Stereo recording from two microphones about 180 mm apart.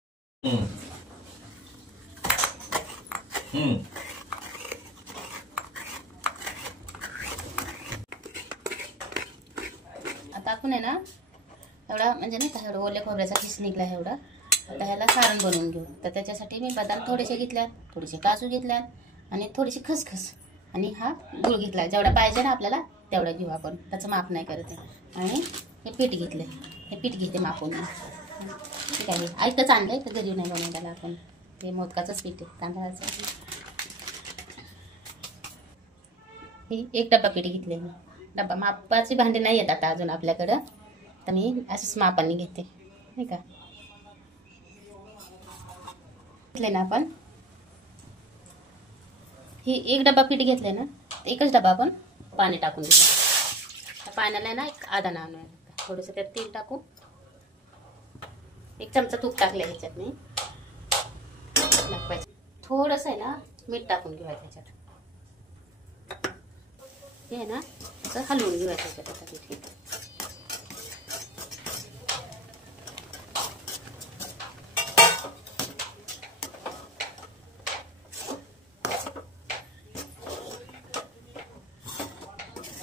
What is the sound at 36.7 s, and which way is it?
A woman's voice, 45° right (ahead or behind).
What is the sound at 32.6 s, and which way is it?
Speech, 30° right (ahead or behind).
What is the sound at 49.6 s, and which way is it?
A woman's voice, 35° right (ahead or behind).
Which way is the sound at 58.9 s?
5° right (ahead or behind).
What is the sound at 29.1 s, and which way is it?
Speech, 25° right (ahead or behind).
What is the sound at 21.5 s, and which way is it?
A woman's voice, 45° right (ahead or behind).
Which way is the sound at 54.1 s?
5° right (ahead or behind).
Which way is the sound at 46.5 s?
40° right (ahead or behind).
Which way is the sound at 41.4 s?
40° right (ahead or behind).